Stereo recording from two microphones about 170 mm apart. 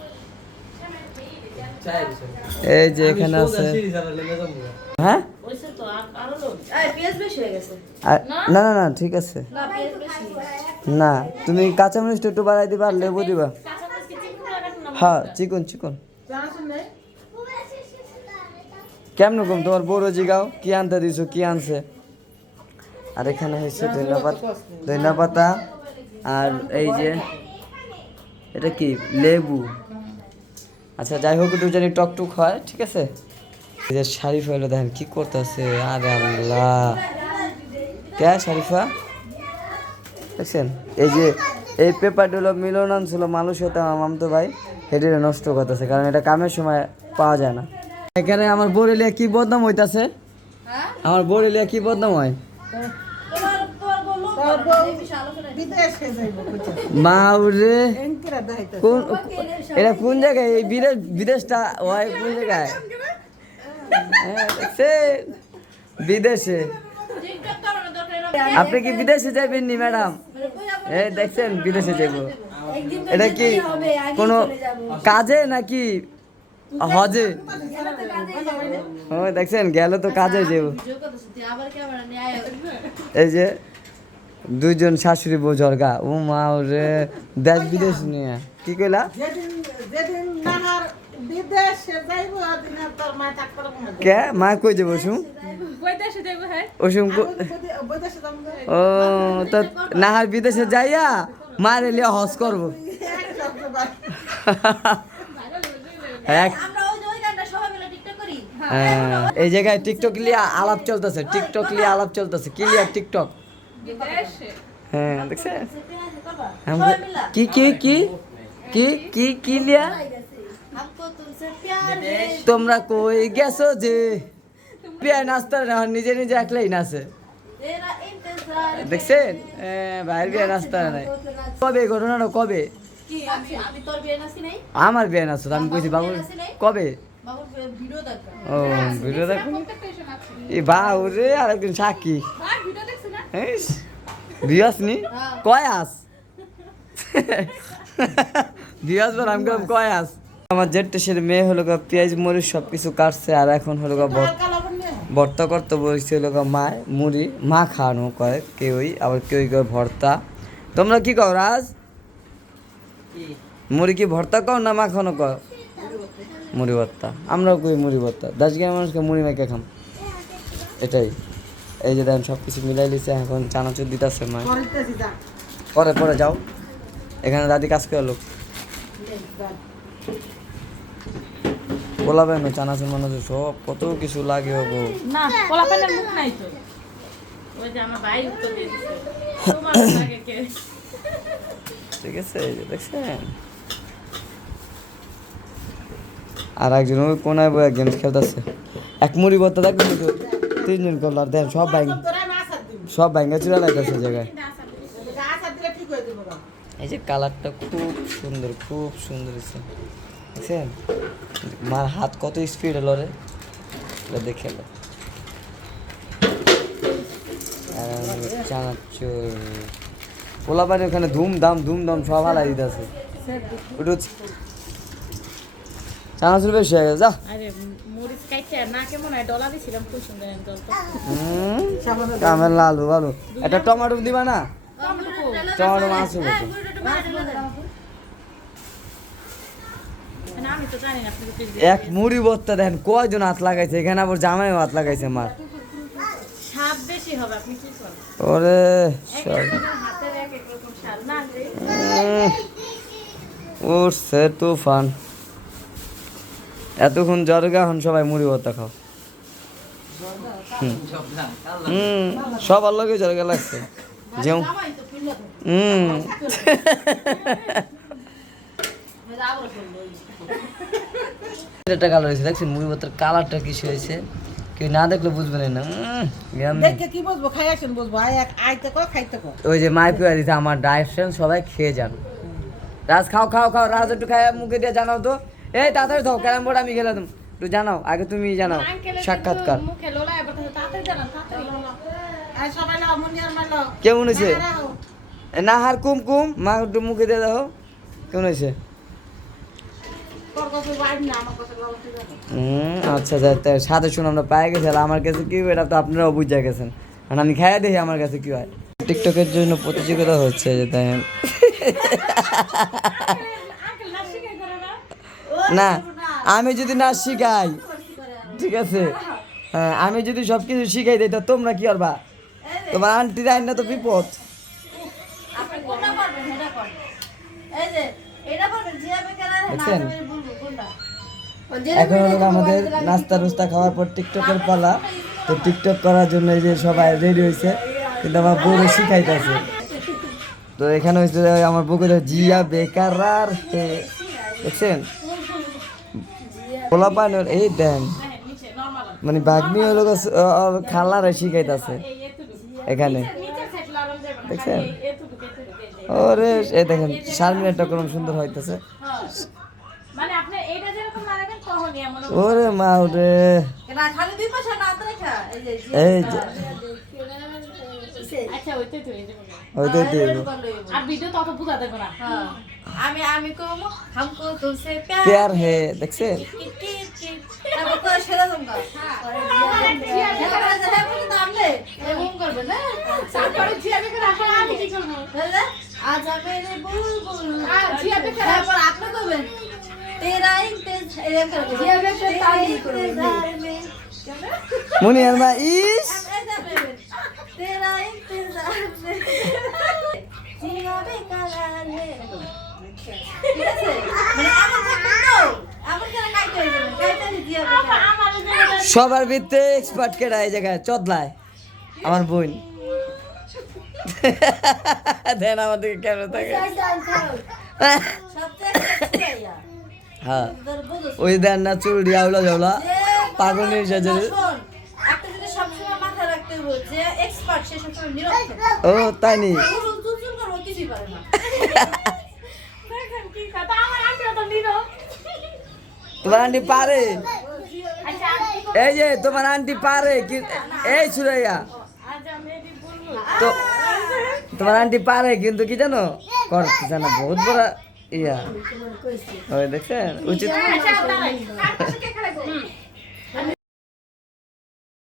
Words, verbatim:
এই যে এখানে আছে হ্যাঁ না না না ঠিক আছে না তুমি কাঁচামরিচটা একটু বাড়াই দিবা আর লেবু দিবা হ্যাঁ চিকন চিকন কেমন কম তোমার বড় জিগাও কি আনতে দিছো কি আনছে আর এখানে হয়েছে ধন্যবাদ ধন্যপাতা আর এই যে এটা কি লেবু আচ্ছা যাই হোক একটু জানি টকটুক হয় ঠিক আছে এই যে শারিফা হলো দেখেন কি করতেছে আরে আল্লাহ কে শারিফা দেখছেন এই যে এই পেপারটা হলো মিলন আনছিল মানুষ হতে আমার মামতো ভাই হেঁটে নষ্ট করতেছে কারণ এটা কামের সময় পাওয়া যায় না এখানে আমার বরেলিয়া কি বদনাম হইতাছে আমার বরেলিয়া কি বদনাম হয় মাউরে কোন এটা কোন জায়গায় এই বিদেশ বিদেশটা হয় কোন জায়গায় বিদেশে আপনি কি বিদেশে যাবেন নি ম্যাডাম এই দেখছেন বিদেশে যাব এটা কি কোনো কাজে নাকি হজে ও দেখছেন গেল তো কাজে যাব এই যে দুইজন শাশুড়ি বউ ঝরগা ও মা রে দেশ বিদেশ নিয়ে কি কইলা কে মা কই যাবো ওসুম ওসুম ও তো নাহার বিদেশে যাইয়া মারে লিয়া হজ করবো এই জায়গায় টিকটক লিয়া আলাপ চলতেছে টিকটক লিয়া আলাপ চলতেছে কি লিয়া টিকটক হ্যাঁ দেখছেন কি কি কি কি কি কি লিয়া তোমরা কই গেছো যে প্রিয় নাচতে নিজে নিজে একলাই নাচে দেখছেন ভাইয়ের বিয়ে নাচতে নাই কবে ঘটনাটা কবে আমার বিয়ে নাচো আমি কইছি বাবু কবে ও ভিডিও দেখ এই বাবু রে আরেকদিন সাক্ষী বিয়াস নি কয় আস বিয়াস বল আমি গেলাম কয় আস আমার জেঠটেশের মেয়ে হলো গা পেঁয়াজ মরিচ সব কিছু কাটছে আর এখন হলো গা ভর্তা করতে বসছে হলো গা মায় মুড়ি মা খাওয়ানো করে কেউই আবার কেউই করে ভর্তা তোমরা কি কও রাজ মুড়ি কি ভর্তা কও না মা খাওয়ানো কও মুড়ি ভর্তা আমরাও কই মুড়ি ভর্তা দাসগিয়া মানুষকে মুড়ি মেখে খাম এটাই এই যে দেখেন সব কিছু মিলাই লিছে এখন চানাচুর দিতেছে মা পরে পরে যাও এখানে দাদি কাজ করে লোক পোলাবেন চানাচুর মানাচুর সব কত কিছু লাগে গো না পোলাবেনের মুখ নাই তো ওই যে আমার ভাই উত্তর দিয়ে দিছে তোমার লাগে কে ঠিক আছে এই যে দেখছেন আর একজন ওই কোনায় বয়ে গেমস খেলতেছে এক মুড়ি ভর্তা দেখবেন তো তিনজন করলার দেন সব ভাই সব ভাঙ্গা চুরা লাগতেছে জায়গায় এই যে কালারটা খুব সুন্দর খুব সুন্দর হয়েছে দেখছেন মার হাত কত স্পিড হলো রে দেখে এলো চানাচুর পোলা পানি ওখানে ধুমধাম ধুমধাম সব হালাই দিতেছে চানাচুর বেশি হয়ে গেছে যা লালু ভালো একটা টমেটো দিবা না টমেটো মাছ এক মুড়ি ভর্তা দেখেন কয়জন হাত লাগাইছে, এখানে আবার জামাই হাত লাগাইছে মার। ওরে উঠছে তুফান, এতক্ষণ জরগা, এখন সবাই মুড়ি ভর্তা খাও। হম সবার লগে জরগা লাগছে যেমন হম এটা কালার হয়েছে দেখছেন, মুড়ি ভর্তার কালারটা কি হয়েছে কেউ না দেখলে বুঝবেন না। কি বুঝবো, খাই আসেন বুঝবো। ওই যে মাই পিয়া দিতে আমার ডাইরেকশন, সবাই খেয়ে যান। রাজ খাও খাও খাও, রাজ একটু খাই মুখে দিয়ে জানাও তো। এই তাড়াতাড়ি দাও, ক্যারাম বোর্ড আমি খেলাম, একটু জানাও আগে, তুমি জানাও সাক্ষাৎকার কেমন হয়েছে। না হার কুম কুম মা একটু মুখে দিয়ে দাও কেমন হয়েছে। আচ্ছা সাথে শুনে আমরা পাই গেছি, আমার কাছে কি এটা তো আপনারাও বুঝে গেছেন, কারণ আমি খাইয়া দেখি আমার কাছে কি হয়। টিকটকের জন্য প্রতিযোগিতা হচ্ছে যে দেখেন না, আমি যদি না শিখাই ঠিক আছে, হ্যাঁ আমি যদি সব কিছু শিখাই দিই তো তোমরা কি করবা, তোমার আন্টি রাই না তো বিপদ। দেখছেন এখন হলো আমাদের নাস্তা নুস্তা খাওয়ার পর টিকটকের পালা, তো টিকটক করার জন্য এই যে সবাই রেডি হয়েছে, কিন্তু আমার বউরে শিখাইতেছে। তো এখানে হয়েছে আমার বউকে জিয়া বেকার আর দেখছেন পোলা পান, এই দেন মানে বাগনি হলো খালারে শিখাইতেছে এখানে দেখছেন। ওরে এই দেখেন শারমিনারটা কোন সুন্দর হইতেছে, মানে আপনি এইটা যেরকম লাগাবেন তখনই এমন। ওরে মা ওরে না খালি দুই পাশে না আতরে খা, এই যে এই যে আচ্ছা ওইটাই তো এই যে ওইটাই তো আর ভিডিও তত বুঝা দেব না। হ্যাঁ আমি আমি কম हमको तुमसे प्यार प्यार है দেখছেন তারপর তো সেরা জমকা। হ্যাঁ জিয়া দেখা যায় বলে তো আমলে এরকম করবে না, তারপরে জিয়া বেকে রাখা আমি কি করব বুঝলে। আজ আমি রে বুলবুল আর জিয়া বেকে তারপর আপনি করবেন तेरा इंतजार এরকম করবে, জিয়া বেকে তালি করবে মনি আলমা ইস तेरा इंतजार में জিয়া বেকে রে ঠিক আছে, মানে আমার থাকবে তো আমার কেন কাইতে হয়ে যাবে, কাইতে জিয়া বেকে আমার সবার ভিতরে এক্সপার্ট কেডা এই জায়গায় চদলায় আমার বোন দেন আমাদের কেন থাকে হ্যাঁ ওই দেন না চুল ডিয়াউলা যাওলা পাগল নিয়ে যায়। একটা জিনিস সবসময় মাথায় রাখতে হবে যে এক্সপার্ট সে সবসময় নিরক্ষর। ও তাই নি চুল চুল করো কিছুই পারে না, দেখেন কি কথা আমার আন্টি তো নিরো, তোমার আন্টি পারে। এই যে তোমার আন্টি পারে কি এই সুরাইয়া তো তোমার আন্টি পারে, কিন্তু কি জানো করতে জানা বহুত বড় ইয়া ওই দেখছেন উচিত।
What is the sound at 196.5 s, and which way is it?
Speech, 20° left (ahead or behind).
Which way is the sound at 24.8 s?
15° left (ahead or behind).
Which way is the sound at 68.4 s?
10° left (ahead or behind).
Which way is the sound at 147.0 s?
10° left (ahead or behind).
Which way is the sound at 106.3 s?
10° left (ahead or behind).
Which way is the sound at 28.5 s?
15° left (ahead or behind).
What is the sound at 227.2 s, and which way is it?
A woman's voice, 90° left.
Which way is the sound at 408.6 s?
Centre (ahead or behind).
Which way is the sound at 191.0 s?
90° left.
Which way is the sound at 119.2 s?
10° left (ahead or behind).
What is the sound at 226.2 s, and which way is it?
Speech, 25° left (ahead or behind).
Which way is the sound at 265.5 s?
5° left (ahead or behind).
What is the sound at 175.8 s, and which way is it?
Speech, 25° left (ahead or behind).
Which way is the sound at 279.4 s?
15° left (ahead or behind).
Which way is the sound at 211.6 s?
Centre (ahead or behind).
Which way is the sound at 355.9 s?
5° left (ahead or behind).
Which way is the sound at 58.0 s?
15° left (ahead or behind).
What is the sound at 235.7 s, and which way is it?
Speech, 15° left (ahead or behind).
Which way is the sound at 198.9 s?
35° left (ahead or behind).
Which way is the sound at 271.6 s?
5° left (ahead or behind).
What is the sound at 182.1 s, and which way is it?
Speech, 15° left (ahead or behind).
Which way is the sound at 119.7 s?
10° left (ahead or behind).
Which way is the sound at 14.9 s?
10° left (ahead or behind).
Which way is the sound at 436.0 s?
10° left (ahead or behind).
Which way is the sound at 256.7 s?
5° left (ahead or behind).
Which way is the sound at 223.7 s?
15° left (ahead or behind).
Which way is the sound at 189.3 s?
35° left (ahead or behind).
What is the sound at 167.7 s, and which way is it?
Speech, 30° left (ahead or behind).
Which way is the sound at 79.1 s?
15° left (ahead or behind).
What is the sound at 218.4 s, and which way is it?
Speech, 10° left (ahead or behind).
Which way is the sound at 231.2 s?
20° left (ahead or behind).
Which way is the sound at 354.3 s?
15° left (ahead or behind).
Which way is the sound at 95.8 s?
75° right (ahead or behind).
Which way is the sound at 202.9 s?
30° left (ahead or behind).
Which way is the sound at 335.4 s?
15° right (ahead or behind).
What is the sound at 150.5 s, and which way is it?
A man's voice, 10° left (ahead or behind).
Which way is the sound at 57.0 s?
20° left (ahead or behind).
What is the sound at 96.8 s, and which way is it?
Speech, 10° left (ahead or behind).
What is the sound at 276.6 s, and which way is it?
Speech, 30° left (ahead or behind).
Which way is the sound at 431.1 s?
Centre (ahead or behind).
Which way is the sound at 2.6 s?
20° left (ahead or behind).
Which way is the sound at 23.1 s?
20° left (ahead or behind).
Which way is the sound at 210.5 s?
5° right (ahead or behind).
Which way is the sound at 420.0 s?
Centre (ahead or behind).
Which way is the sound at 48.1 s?
10° left (ahead or behind).